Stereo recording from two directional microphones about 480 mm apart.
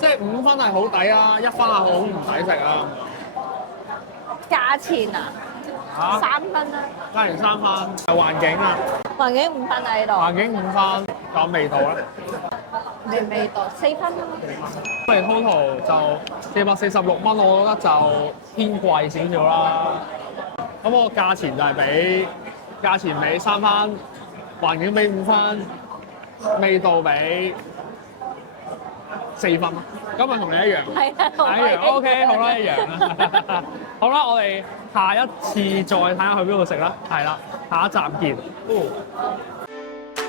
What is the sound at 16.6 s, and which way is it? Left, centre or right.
Speech, left.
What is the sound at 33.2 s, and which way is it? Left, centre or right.
Speech, right.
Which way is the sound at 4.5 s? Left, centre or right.
Right.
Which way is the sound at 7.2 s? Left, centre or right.
Left.